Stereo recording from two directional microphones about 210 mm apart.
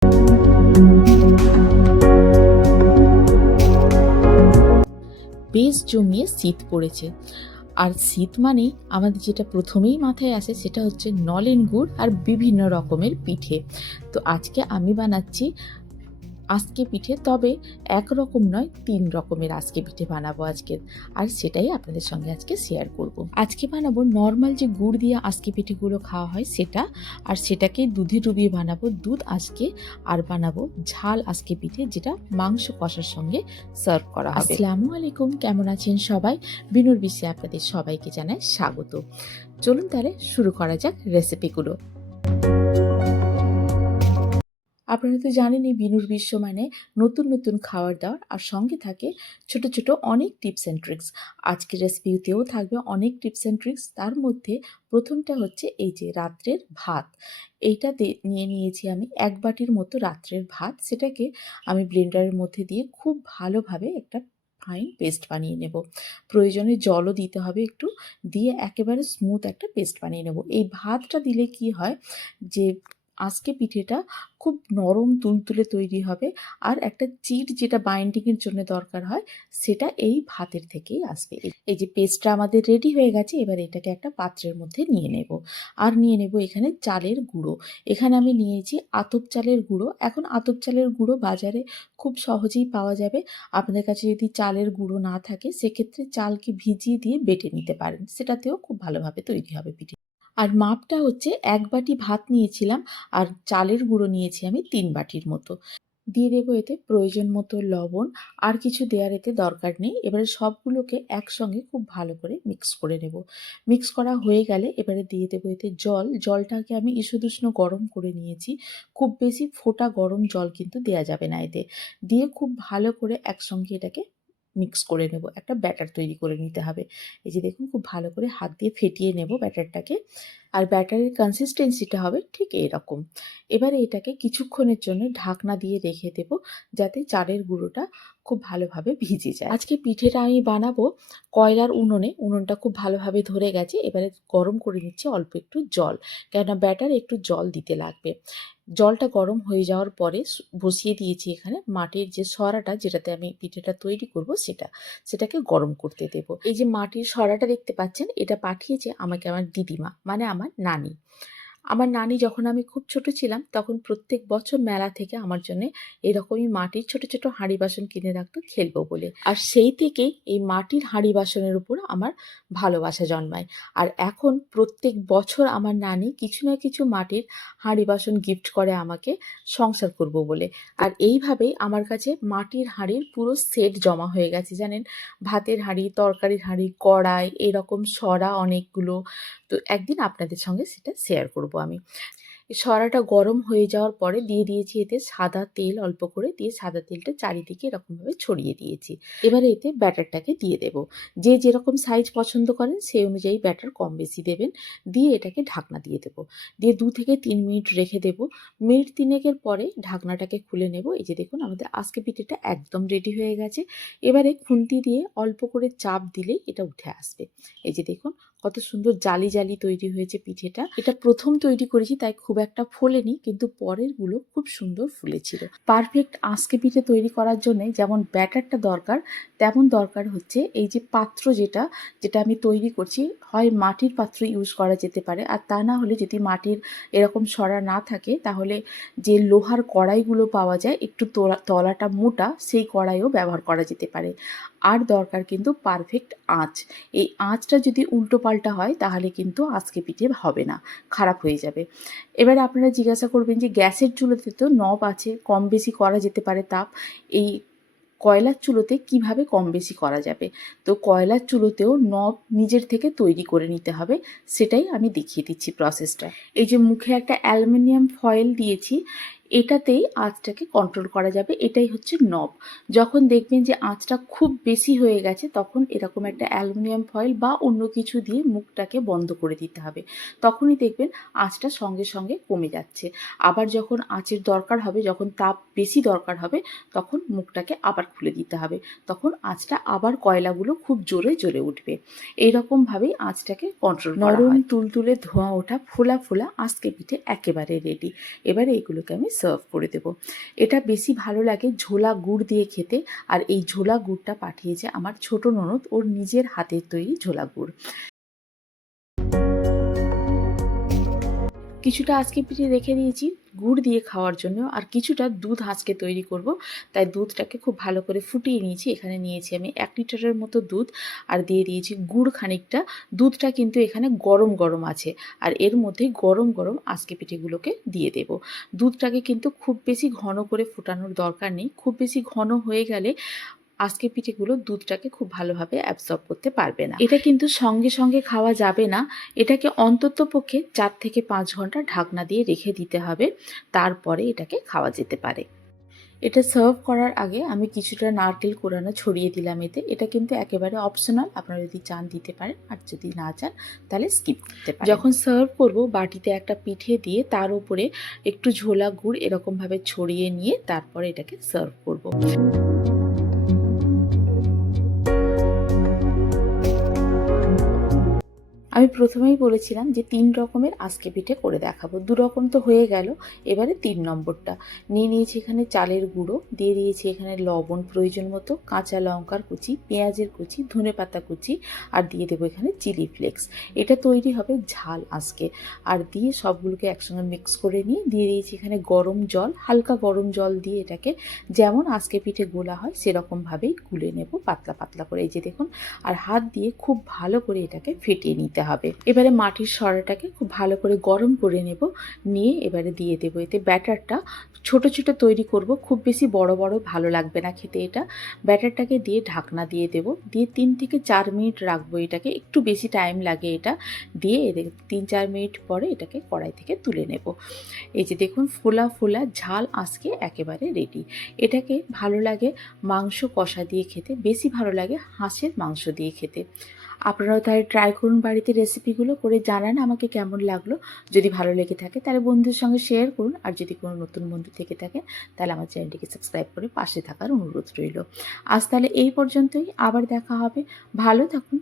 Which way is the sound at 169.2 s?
20° left (ahead or behind).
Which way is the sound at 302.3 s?
15° left (ahead or behind).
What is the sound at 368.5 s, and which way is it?
Speech, 15° left (ahead or behind).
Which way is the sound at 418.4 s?
5° left (ahead or behind).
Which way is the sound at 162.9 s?
10° left (ahead or behind).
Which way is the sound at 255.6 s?
10° left (ahead or behind).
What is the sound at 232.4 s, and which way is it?
Speech, 10° left (ahead or behind).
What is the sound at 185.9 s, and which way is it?
Speech, 10° left (ahead or behind).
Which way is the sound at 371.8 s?
10° left (ahead or behind).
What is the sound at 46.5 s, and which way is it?
Speech, 15° left (ahead or behind).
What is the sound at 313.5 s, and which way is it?
Speech, centre (ahead or behind).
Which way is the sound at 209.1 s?
15° left (ahead or behind).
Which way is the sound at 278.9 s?
5° left (ahead or behind).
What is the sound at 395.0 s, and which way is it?
Speech, 10° left (ahead or behind).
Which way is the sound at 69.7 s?
20° left (ahead or behind).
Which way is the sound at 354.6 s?
Centre (ahead or behind).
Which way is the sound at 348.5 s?
15° left (ahead or behind).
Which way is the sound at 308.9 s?
Centre (ahead or behind).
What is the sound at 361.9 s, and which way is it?
Music, centre (ahead or behind).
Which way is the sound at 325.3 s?
Centre (ahead or behind).